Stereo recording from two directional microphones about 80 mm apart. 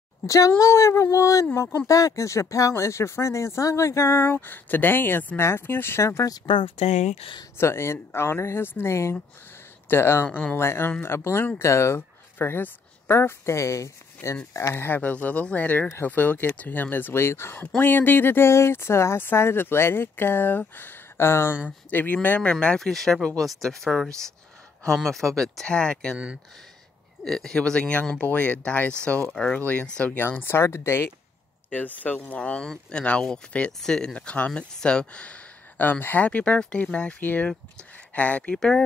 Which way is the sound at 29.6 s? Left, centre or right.
Centre.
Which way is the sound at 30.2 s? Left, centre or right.
Left.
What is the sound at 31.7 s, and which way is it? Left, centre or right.
Speech, centre.